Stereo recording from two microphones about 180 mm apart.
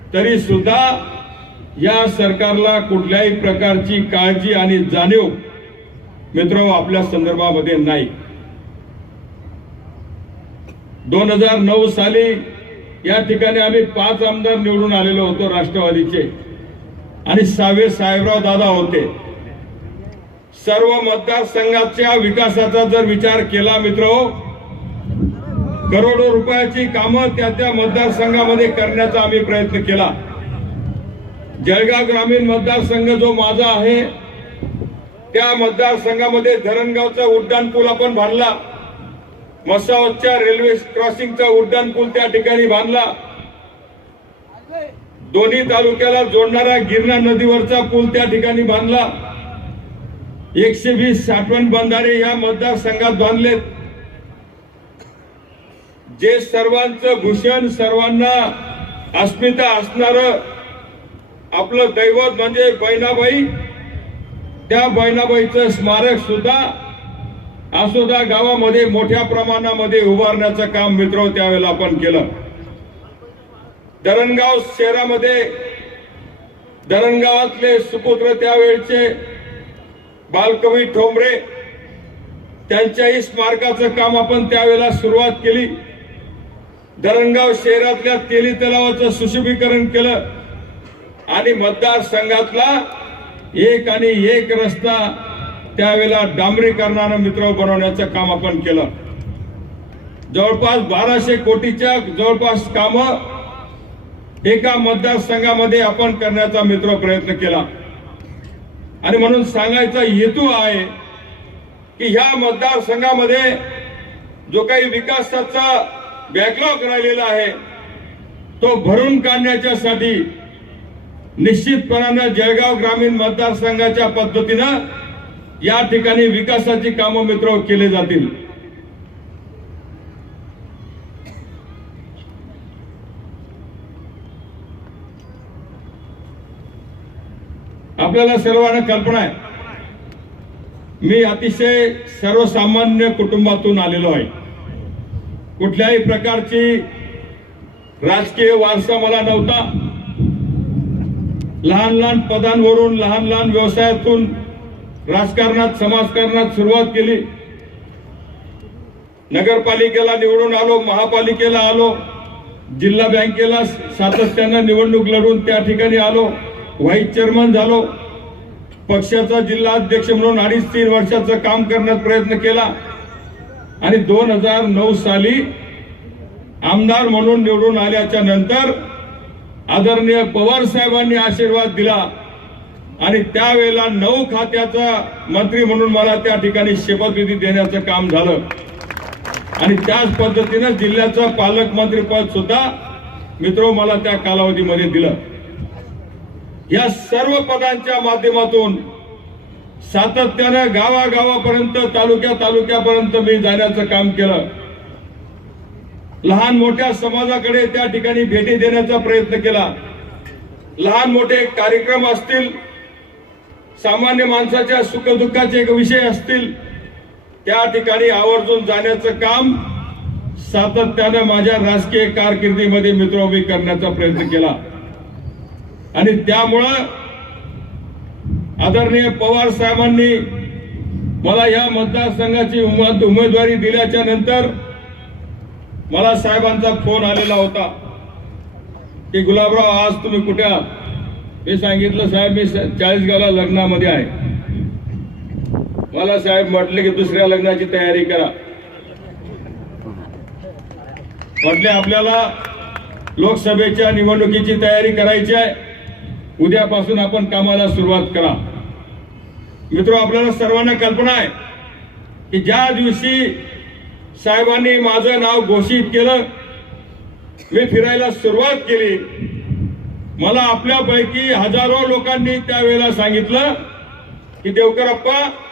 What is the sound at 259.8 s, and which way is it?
A man's voice, 55° right (ahead or behind).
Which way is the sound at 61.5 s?
55° right (ahead or behind).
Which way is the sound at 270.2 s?
55° right (ahead or behind).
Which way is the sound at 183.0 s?
55° right (ahead or behind).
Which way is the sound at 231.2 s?
55° right (ahead or behind).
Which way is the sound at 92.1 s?
55° right (ahead or behind).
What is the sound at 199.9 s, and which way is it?
A man's voice, 55° right (ahead or behind).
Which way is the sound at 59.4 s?
55° right (ahead or behind).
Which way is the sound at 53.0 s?
55° right (ahead or behind).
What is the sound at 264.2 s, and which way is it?
A man's voice, 55° right (ahead or behind).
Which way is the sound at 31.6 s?
55° right (ahead or behind).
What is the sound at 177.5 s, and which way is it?
A man's voice, 50° right (ahead or behind).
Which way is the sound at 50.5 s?
55° right (ahead or behind).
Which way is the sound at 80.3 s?
55° right (ahead or behind).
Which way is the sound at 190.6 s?
55° right (ahead or behind).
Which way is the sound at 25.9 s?
55° right (ahead or behind).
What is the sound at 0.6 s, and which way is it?
A man's voice, 55° right (ahead or behind).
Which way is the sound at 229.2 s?
50° right (ahead or behind).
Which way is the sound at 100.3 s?
55° right (ahead or behind).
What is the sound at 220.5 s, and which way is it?
A man's voice, 55° right (ahead or behind).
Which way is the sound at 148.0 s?
55° right (ahead or behind).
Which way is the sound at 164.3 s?
55° right (ahead or behind).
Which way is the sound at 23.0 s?
55° right (ahead or behind).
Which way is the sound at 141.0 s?
55° right (ahead or behind).